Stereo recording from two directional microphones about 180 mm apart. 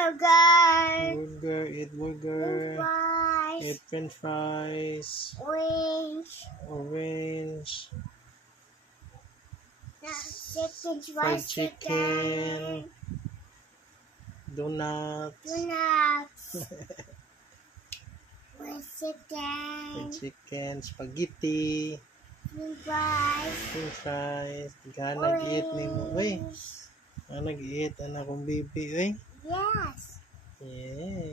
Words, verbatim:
Burger. Burger. Eat burger. Fries. Eat French fries. Orange. Orange. Chicken. Fried chicken. chicken. Donuts. Donuts. Fried chicken. Fried chicken. Spaghetti. French fries. French fries. Tiga nag-eat ni mo. Uy. Nag-eat. Anak kong baby. Uy. Yes. Yeah.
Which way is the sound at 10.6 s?
10° left (ahead or behind).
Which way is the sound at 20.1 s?
20° left (ahead or behind).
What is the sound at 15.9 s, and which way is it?
Child singing, 5° left (ahead or behind).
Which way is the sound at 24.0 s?
20° left (ahead or behind).